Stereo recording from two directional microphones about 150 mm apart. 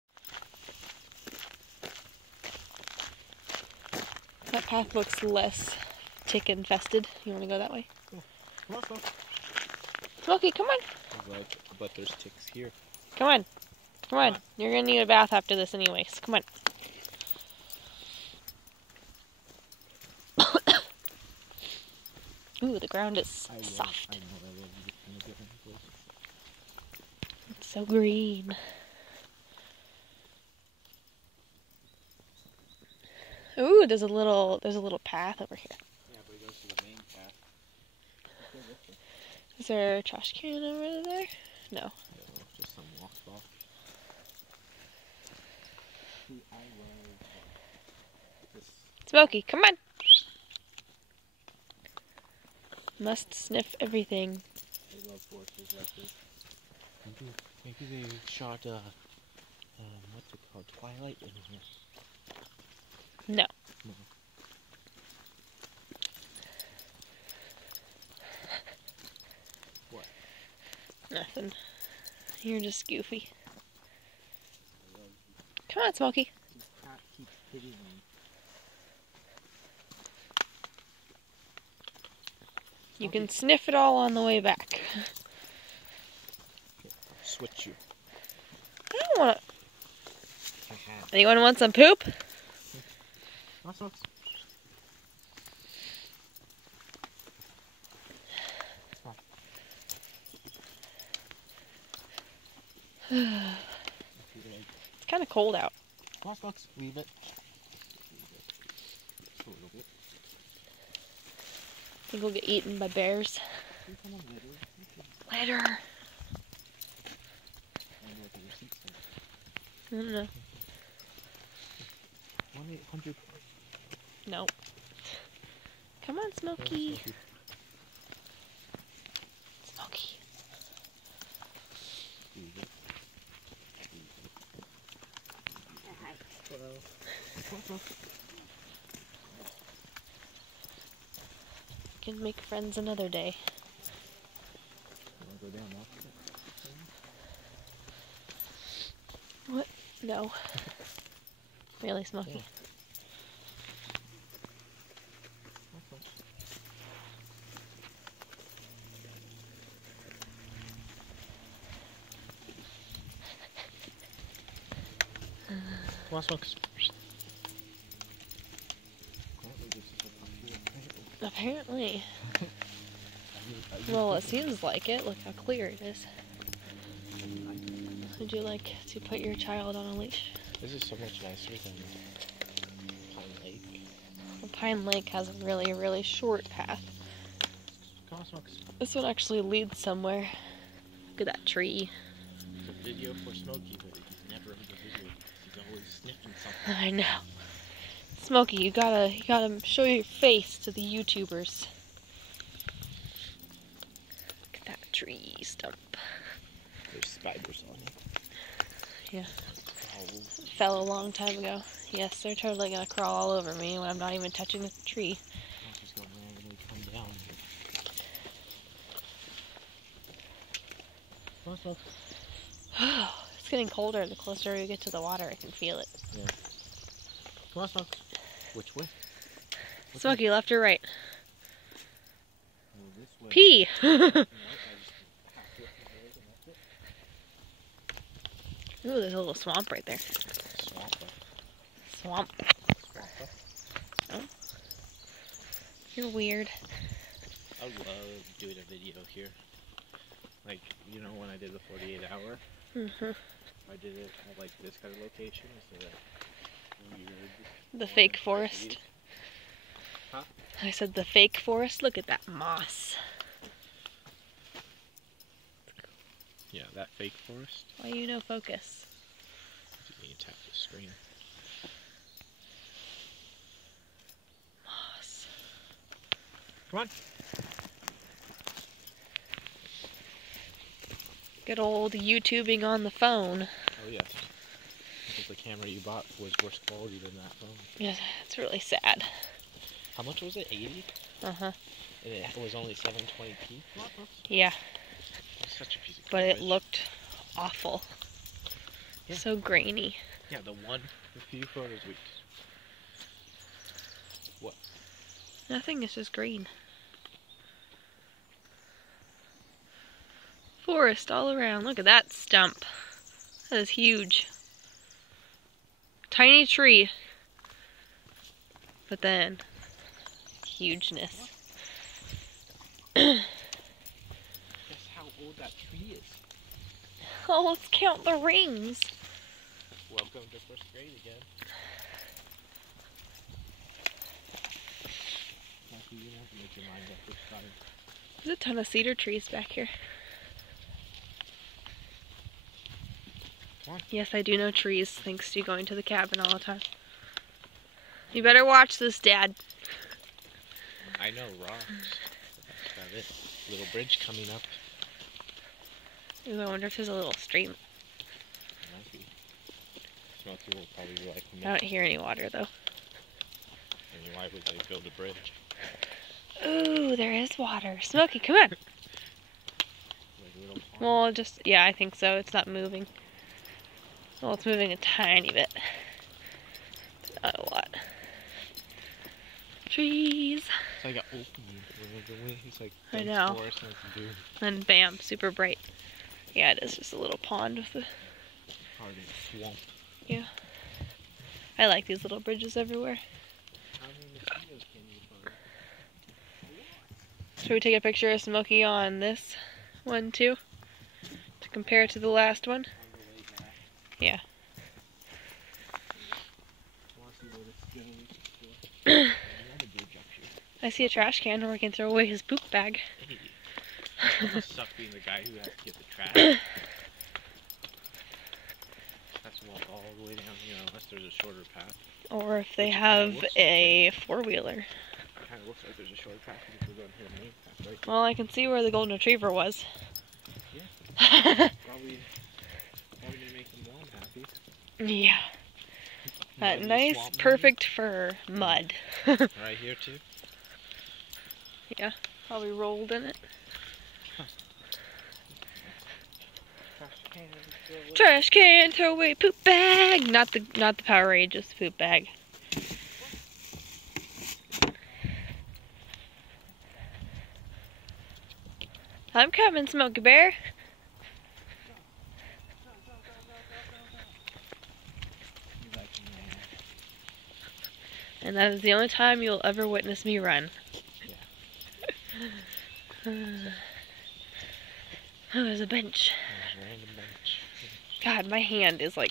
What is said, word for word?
That path looks less tick infested. You want to go that way? Cool. Come on, Smokey, come on. Right, but there's ticks here. Come on. Come on. You're going to need a bath after this anyways. Come on. Ooh, the ground is I soft. Love, I know, I love you in a different place. It's so green. Ooh, there's a little there's a little path over here. Yeah, but it goes to the main path. Is there a trash can over there? No. No, just some walk off. Smokey, come on. Must sniff everything. They love horses like this. Maybe, maybe they shot, uh, um, what's it called, Twilight in here. No. No. What? Nothing. You're just goofy. Come on, Smokey. This cat keeps hitting me. You can sniff it all on the way back. Switch you. I don't want to. Anyone want some poop? Awesome. It's kind of cold out. Come on, folks. Leave it. Just a little bit. I think we'll get eaten by bears. Litter. I don't know. one eight hundred. No. Come on, Smokey. Smokey. Can make friends another day. Go down what? No. Really, Smokey? Yeah. Come on, Smokes. Apparently. Well, it seems like it. Look how clear it is. Would you like to put your child on a leash? This is so much nicer than Pine Lake. Well, Pine Lake has a really, really short path. Come on, Smokes. This one actually leads somewhere. Look at that tree. It's a video for Smokey, but he's never in the video. He's always sniffing something. I know. Smokey, you gotta, you gotta show your face to the YouTubers. Look at that tree stump. There's spiders on it. Yeah. Oh. Fell a long time ago. Yes, they're totally gonna crawl all over me when I'm not even touching the tree. I'm just gonna randomly come down here. Come on, Smoke. It's getting colder the closer we get to the water. I can feel it. Yeah. Come on, Smoke. Which way? Which Smokey, way? Left or right? Oh, this way. Pee! Ooh, there's a little swamp right there. Swamp. Swamp. Swamp. Oh. You're weird. I love doing a video here. Like, you know, when I did the forty-eight hour, mm-hmm. I did it at like this kind of location instead of weird. The fake forest. Huh? I said the fake forest. Look at that moss. Yeah, that fake forest. Why you no focus? You need to tap the screen. Moss. Come on. Good old YouTubing on the phone. Oh yes. Because the camera you bought was worse quality than that phone. Yeah, it's really sad. How much was it? eighty? Uh-huh. And it was only seven twenty p? Yeah. Such a piece of garbage. But it looked awful. Yeah. So grainy. Yeah, the one, the few photos we... What? Nothing, it's just green. Forest all around. Look at that stump. That is huge. Tiny tree. But then, hugeness. Guess how old that tree is. Oh, let's count the rings. Welcome to first grade again. Mikey, you have to make your mind up this time. There's a ton of cedar trees back here. Come on. Yes, I do know trees, thanks to you going to the cabin all the time. You better watch this, Dad. I know rocks. That's about it. Little bridge coming up. Ooh, I wonder if there's a little stream. Might be. Smokey will probably be like... I don't hear any water, though. And why would they build a bridge? Ooh, there is water. Smokey, come on. Like a little pond? Well, just... Yeah, I think so. It's not moving. Well, it's moving a tiny bit. Not a lot. Trees. It's like an opening. It's like I know. And bam, super bright. Yeah, it is just a little pond with a hard swamp. Yeah. I like these little bridges everywhere. How many mosquitoes can you find? Should we take a picture of Smokey on this one too? To compare to the last one? Yeah. I see a trash can where we can throw away his poop bag. Hey. I must suck being the guy who has to get the trash. Has to walk all the way down, you know, unless there's a shorter path. Or if they Which have a like, four-wheeler. It kind of looks like there's a shorter path because we're going here in the main path, right? Well, I can see where the golden retriever was. Yeah. probably, probably gonna make them mom happy. Yeah. That nice, perfect fur mud. Right here too? Yeah, probably rolled in it. Huh. Trash can, throw away. Trash can, throw away poop bag. Not the not the Powerade, just the poop bag. I'm coming, Smokey Bear. And that is the only time you'll ever witness me run. Yeah. Oh, there's a bench. There's a random bench. God, my hand is like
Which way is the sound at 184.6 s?
10° right (ahead or behind).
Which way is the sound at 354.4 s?
80° left.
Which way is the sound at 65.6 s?
35° left (ahead or behind).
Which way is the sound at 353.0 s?
55° left (ahead or behind).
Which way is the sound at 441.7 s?
10° left (ahead or behind).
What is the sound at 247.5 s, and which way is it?
Speech, 35° left (ahead or behind).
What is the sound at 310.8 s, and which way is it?
Speech, 25° right (ahead or behind).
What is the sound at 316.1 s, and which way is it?
Speech, centre (ahead or behind).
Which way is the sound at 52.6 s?
35° left (ahead or behind).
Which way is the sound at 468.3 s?
10° right (ahead or behind).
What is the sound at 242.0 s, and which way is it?
Speech, 10° right (ahead or behind).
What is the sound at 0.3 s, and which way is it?
Walk, 30° left (ahead or behind).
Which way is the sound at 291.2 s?
20° right (ahead or behind).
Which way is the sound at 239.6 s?
5° right (ahead or behind).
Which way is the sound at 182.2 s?
80° left.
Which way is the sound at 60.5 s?
45° right (ahead or behind).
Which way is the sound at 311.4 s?
5° right (ahead or behind).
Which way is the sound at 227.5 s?
40° left (ahead or behind).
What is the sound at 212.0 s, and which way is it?
Speech, 5° right (ahead or behind).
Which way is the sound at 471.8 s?
15° right (ahead or behind).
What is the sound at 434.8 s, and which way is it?
Speech, 15° left (ahead or behind).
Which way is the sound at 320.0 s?
40° left (ahead or behind).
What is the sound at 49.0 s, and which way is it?
Speech, centre (ahead or behind).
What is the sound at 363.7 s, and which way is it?
Speech, 55° left (ahead or behind).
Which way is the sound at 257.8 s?
Centre (ahead or behind).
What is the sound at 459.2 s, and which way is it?
Speech, 10° right (ahead or behind).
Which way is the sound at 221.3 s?
55° left (ahead or behind).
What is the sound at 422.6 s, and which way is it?
Speech, centre (ahead or behind).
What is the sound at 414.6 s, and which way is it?
Speech, 15° left (ahead or behind).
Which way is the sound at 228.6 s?
50° left (ahead or behind).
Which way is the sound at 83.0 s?
10° right (ahead or behind).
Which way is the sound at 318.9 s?
Centre (ahead or behind).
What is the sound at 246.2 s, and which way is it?
Speech, 5° right (ahead or behind).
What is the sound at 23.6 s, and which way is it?
Chopping, 10° right (ahead or behind).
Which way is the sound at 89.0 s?
20° right (ahead or behind).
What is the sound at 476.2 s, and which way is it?
Whispering, 20° right (ahead or behind).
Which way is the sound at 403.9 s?
5° right (ahead or behind).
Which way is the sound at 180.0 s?
60° left (ahead or behind).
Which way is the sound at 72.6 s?
5° right (ahead or behind).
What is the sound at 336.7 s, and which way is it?
Speech, 55° left (ahead or behind).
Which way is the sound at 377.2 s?
10° right (ahead or behind).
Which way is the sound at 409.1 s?
25° right (ahead or behind).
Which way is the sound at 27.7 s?
20° right (ahead or behind).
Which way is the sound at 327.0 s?
35° right (ahead or behind).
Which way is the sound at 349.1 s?
5° right (ahead or behind).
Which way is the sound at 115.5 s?
15° right (ahead or behind).